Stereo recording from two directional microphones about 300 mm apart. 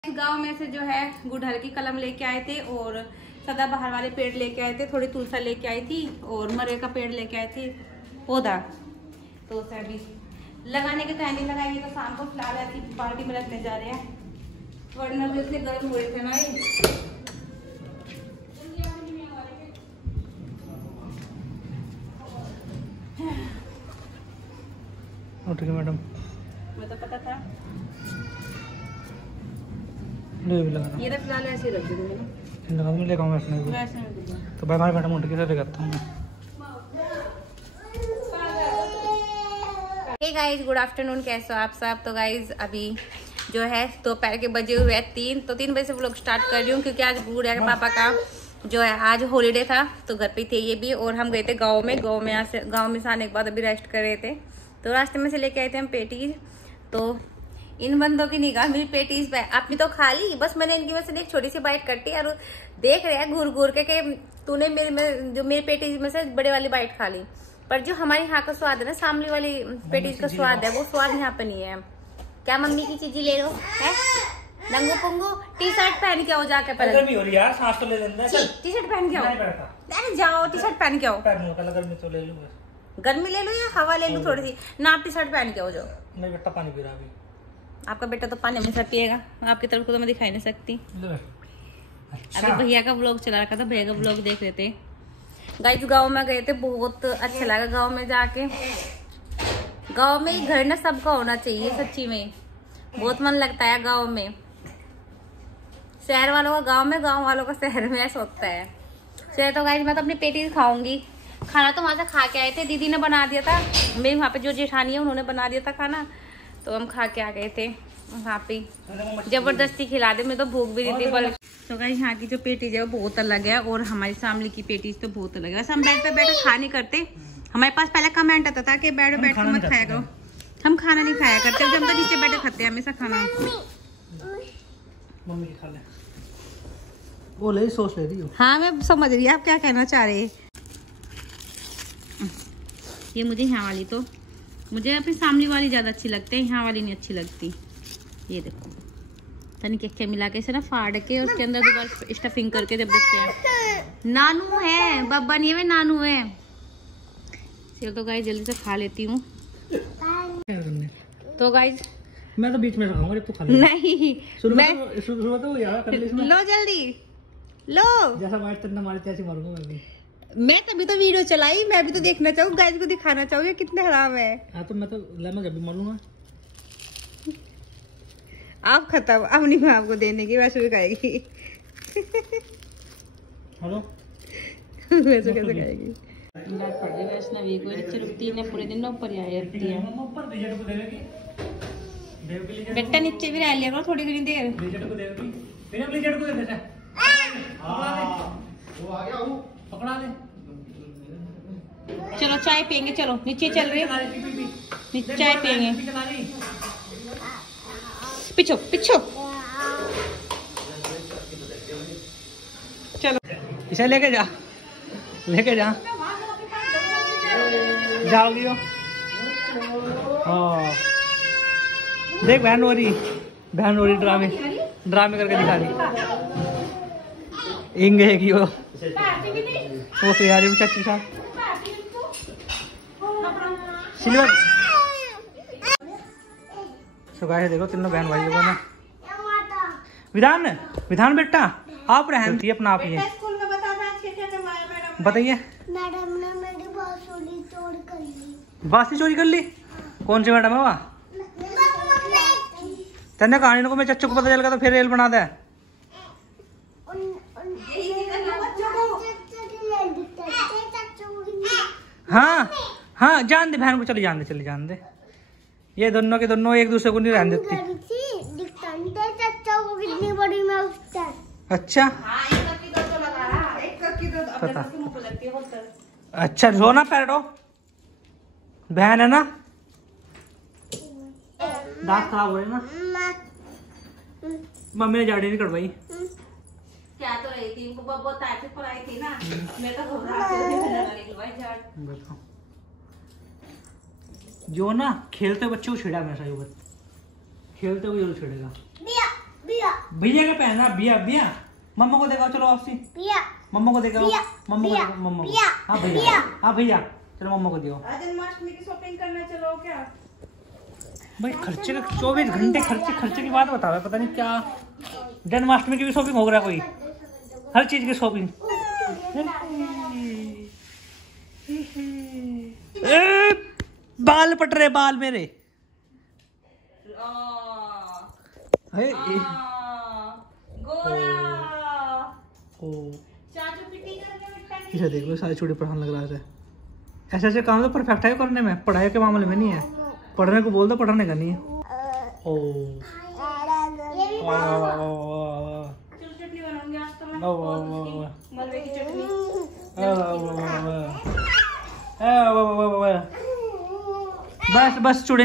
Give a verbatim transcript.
गांव में से जो है गुड़हल की कलम लेके आए थे और सदाबहार वाले पेड़ लेके आए थे, थोड़ी तुलसा लेके आई थी और मरे का पेड़ लेके आए थे पौधा। तो सर अभी लगाने के टाइम नहीं लगाएंगे तो शाम को फिलहाल ऐसी बाल्टी में रखने जा रहे हैं, वरना भी उससे गर्म हुए थे ना। ठीक है मैडम, मैं तो पता था ये भी लगाना। ये तो फिलहाल ऐसे ही रख दे मैंने लगा दूँ, लेकर आऊँ वैसे नहीं वैसे नहीं तो बाय बाय मैडम उठ के से लगाता हूँ। हे गाइस, गुड आफ्टरनून, कैसे हो आप सब। तो गाइस अभी जो है दोपहर के बजे हुए हैं तीन, तो तीन बजे से व्लॉग स्टार्ट कर रही हूँ क्योंकि आज गुड़िया के पापा का जो है आज हॉलीडे था तो घर पे थे ये भी, और हम गए थे गाँव में। गाँव में से गाँव में से आने के बाद अभी रेस्ट कर रहे थे, तो रास्ते में से लेके आए थे हम पेटीज। तो इन बंदों की निगाह मेरी पेटीज पे, आपने तो खा ली, बस मैंने इनकी में से एक छोटी सी बाइट कटी और देख रहे हैं घूर घूर के कि तूने मेरी में जो मेरी पेटीज में से बड़े वाली बाइट खा ली। पर जो हमारे यहाँ का स्वाद है ना, सामली वाली पेटीज का स्वाद है, वो स्वाद यहाँ पे नहीं है। क्या मम्मी की चीजें ले लो है, नंगू पुंगू टी शर्ट पहन के आओ जाके, पहले हो रही यार सांस तो ले लेना, टी शर्ट पहन के आओ, अरे जाओ टी शर्ट पहन के आओ, गर्मी तो ले लूँ, गर्मी ले लो या हवा ले लो थोड़ी सी ना, आप टी शर्ट पहन के आओ जाओ। मैं बेटा पानी पी रहा अभी, आपका बेटा तो पानी हमेशा पिएगा, आपकी तरफ को तो मैं दिखाई नहीं सकती। अच्छा। अभी भैया का व्लॉग चला रखा था, भैया का व्लॉग देख रहे थे। गाइस गांव में गए थे, बहुत अच्छा लगा गांव में जाके। गांव में घर ना सबका होना चाहिए, सच्ची में बहुत मन लगता है गांव में। शहर वालों का गांव में, गांव वालों का शहर में ऐसा होता है। शहर तो गाइस मैं तो अपनी पेटीज खाऊंगी, खाना तो वहां से खा के आए थे, दीदी ने बना दिया था, मेरी वहाँ पे जो जेठानी है उन्होंने बना दिया था खाना, तो हम खा के आ गए थे वहाँ पे, जबरदस्ती खिला दे, मैं तो भूख भी नहीं थी बल्कि। तो गाइस यहाँ की जो पेटीज है वो बहुत अलग है और हमारी सामली की पेटीज तो बहुत अलग है। वैसे हम बेड पे बैठे खा नहीं करते, हमारे पास पहले कमेंट आता था कि बेड पे बैठ के मत खाया करो, हम खाना नहीं खाया करते, हम तो नीचे बैठे खाते हैं हमेशा खाना। मम्मी खा ले, वो ले सोच ले रही हो। हाँ मैं समझ रही, आप क्या कहना चाह रहे हैं। ये मुझे यहाँ वाली, तो मुझे अपनी सामने वाली ज़्यादा अच्छी लगती है, यहाँ वाली नहीं अच्छी लगती। ये देखो तनी क्या क्या मिला के इसे ना फाड़ के और उसके अंदर दोबारा स्टफिंग करके जब देखते हैं। नानू है बब्बा नहीं है, नानू है। चलो तो गाइस जल्दी से खा लेती हूँ। तो गाइस मैं तो बीच में रखूंगा जब तू खा ले। नहीं मैं शुरुआत तो यार कर ले, लो जल्दी लो, जैसा बाइट करना मारे तैसे मारूंगा मैं भी। मैं तभी तो वीडियो चलाई, मैं भी तो देखना चाहूँ, गाइस को दिखाना चाहूँ कितने हराम है। हाँ तो मैं तो लेमन जब भी मारूंगा। आप खत्म, अपनी माँ को देने की वैसे भी खाएगी। हेलो वैसे कैसे खाएगी? पड़ गई वैष्णवी को रुकती ने पूरे दिन ऊपर ही आई रहती है। बेटा नीचे भी रह लिया करो थोड़ी घनी देर। चलो चाय पियेंगे, चलो नीचे चल रही नीचे चाय पियेंगे। पिछो पिछो चलो इसे लेके जा लेके जा जाओगी हो। हाँ देख बहन हो रही बहन हो रही ड्रामे ड्रामे करके दिखा रही। इंग है कि वो वो तो यार चाची सा सिल्वर। सो गाइस देखो तीनों बहन भाई लोगों ने विधान विधान बेटा आप रहती अपना आप ये बताइए। मैडम ने मेरी बांसुरी चोरी कर ली। बांसुरी चोरी कर ली? कौन सी मैडम है वहाँ? तेने कहानी को मैं चच्चू को पता चल गया तो फिर रेल बना दे। हाँ हाँ जान दे बहन को, चली जान दे चली जान दे। ये दोनों के दोनों एक दूसरे को नहीं रहने देती। कितनी बड़ी मैं उससे। अच्छा पता अच्छा रोना पैरो बहन है ना, दांत खराब हो रहे ना। मम्मी ने झाड़ी नहीं कटवाई क्या तो रही थी वो बहुत ताकत पर आई थी ना, मैं तो घबरा के निकलवाई झाड़। जो ना खेलते बच्चे को छेड़ा हमेशा, जो खेलते हुए जरूर छेड़ेगा। बिया भैया का पहना बिया बिया मम्मा को देखा चलो आपसी बिया मम्मा को देखा मम्मा को मम्मा को हाँ भैया हाँ भैया चलो मम्मा को दियो। आज जन्माष्टमी की शॉपिंग करने चलो क्या भाई? खर्चे का चौबीस घंटे खर्चे खर्चे की बात बताओ, पता नहीं क्या जन्माष्टमी की भी शॉपिंग हो रहा है कोई, हर चीज की शॉपिंग। बाल पट रहे बाल मेरे। इसे देखो सारे छोटे पढ़ाने लग रहा है। ऐसे ऐसे काम तो परफेक्ट है करने में, पढ़ाई के मामले में नहीं है। पढ़ने को बोल दो पढ़ने का नहीं है। ओ चटनी बनाऊंगी आज तो मैं, मलबे की चटनी। बस बस चुड़े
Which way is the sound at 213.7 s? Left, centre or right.
Centre.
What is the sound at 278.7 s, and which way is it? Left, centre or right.
Speech, centre.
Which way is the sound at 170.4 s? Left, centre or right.
Centre.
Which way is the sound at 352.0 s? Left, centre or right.
Centre.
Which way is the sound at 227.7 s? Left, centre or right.
Centre.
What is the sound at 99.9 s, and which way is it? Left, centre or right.
A woman's voice, centre.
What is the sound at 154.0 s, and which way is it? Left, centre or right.
A woman's voice, centre.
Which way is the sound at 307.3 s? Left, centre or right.
Centre.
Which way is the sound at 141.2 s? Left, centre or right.
Centre.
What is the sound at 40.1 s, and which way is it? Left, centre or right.
A woman's voice, centre.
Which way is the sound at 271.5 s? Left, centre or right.
Centre.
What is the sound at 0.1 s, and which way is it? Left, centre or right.
A woman's voice, centre.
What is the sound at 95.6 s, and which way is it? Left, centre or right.
A woman's voice, centre.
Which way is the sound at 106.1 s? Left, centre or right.
Centre.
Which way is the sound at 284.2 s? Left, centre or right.
Centre.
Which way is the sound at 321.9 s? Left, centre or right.
Centre.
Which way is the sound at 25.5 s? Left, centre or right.
Centre.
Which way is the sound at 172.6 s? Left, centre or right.
Centre.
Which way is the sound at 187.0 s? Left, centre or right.
Centre.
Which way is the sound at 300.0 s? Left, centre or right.
Left.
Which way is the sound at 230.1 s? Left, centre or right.
Centre.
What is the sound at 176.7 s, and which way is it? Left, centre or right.
Crumpling, centre.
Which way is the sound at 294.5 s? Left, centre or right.
Centre.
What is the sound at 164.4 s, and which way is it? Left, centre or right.
A man's voice, right.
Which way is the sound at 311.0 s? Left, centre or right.
Centre.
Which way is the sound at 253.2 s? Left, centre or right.
Centre.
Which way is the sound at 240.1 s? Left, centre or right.
Centre.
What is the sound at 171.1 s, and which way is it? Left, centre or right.
A woman's voice, centre.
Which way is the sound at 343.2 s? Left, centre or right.
Centre.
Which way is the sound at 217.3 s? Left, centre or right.
Centre.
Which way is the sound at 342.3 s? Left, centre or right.
Centre.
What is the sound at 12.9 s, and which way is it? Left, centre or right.
A woman's voice, centre.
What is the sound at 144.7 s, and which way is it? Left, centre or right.
A woman's voice, centre.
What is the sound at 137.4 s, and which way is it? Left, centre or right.
Speech, centre.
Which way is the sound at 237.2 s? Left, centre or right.
Centre.